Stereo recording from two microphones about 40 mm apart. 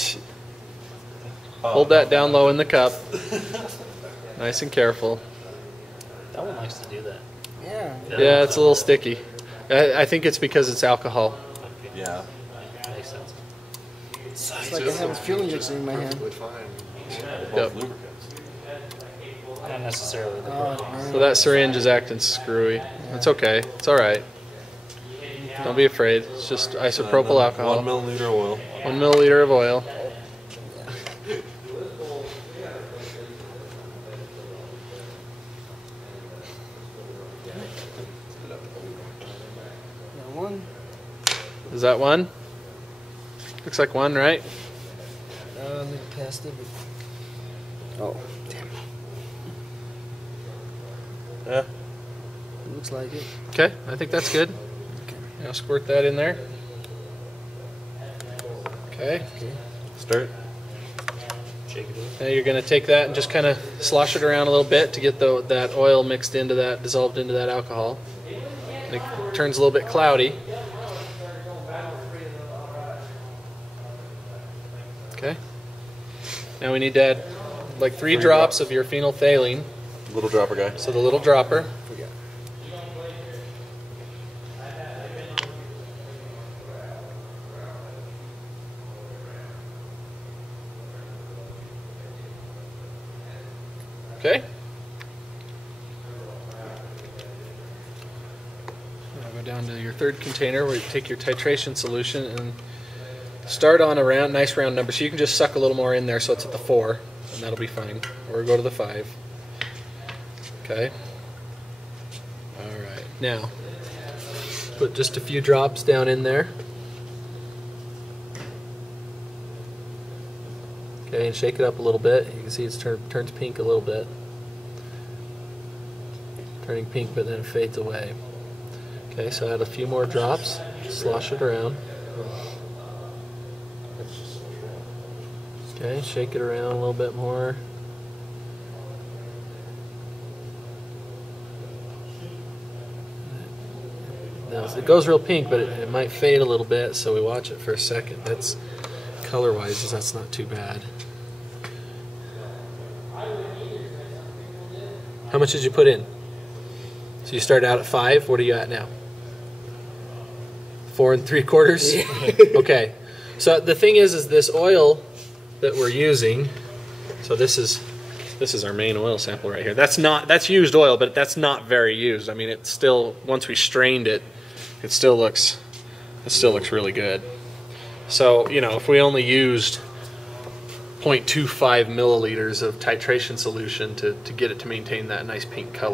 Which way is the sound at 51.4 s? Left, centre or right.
Centre.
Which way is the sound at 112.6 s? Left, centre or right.
Centre.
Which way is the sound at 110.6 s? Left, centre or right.
Centre.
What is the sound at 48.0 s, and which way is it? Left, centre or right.
A man's voice, centre.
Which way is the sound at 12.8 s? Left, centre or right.
Centre.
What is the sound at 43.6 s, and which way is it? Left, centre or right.
A man's voice, centre.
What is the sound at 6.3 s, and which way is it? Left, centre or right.
Speech, centre.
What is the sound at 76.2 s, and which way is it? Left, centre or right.
A man's voice, centre.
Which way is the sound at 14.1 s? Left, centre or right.
Centre.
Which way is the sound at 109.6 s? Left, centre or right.
Centre.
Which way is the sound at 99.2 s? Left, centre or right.
Centre.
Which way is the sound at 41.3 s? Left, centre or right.
Centre.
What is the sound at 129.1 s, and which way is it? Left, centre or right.
A man's voice, centre.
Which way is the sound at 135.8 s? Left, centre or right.
Centre.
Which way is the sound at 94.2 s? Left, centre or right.
Centre.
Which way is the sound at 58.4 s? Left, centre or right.
Centre.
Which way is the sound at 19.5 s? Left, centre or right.
Centre.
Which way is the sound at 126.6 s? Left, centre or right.
Centre.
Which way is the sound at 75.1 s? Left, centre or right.
Centre.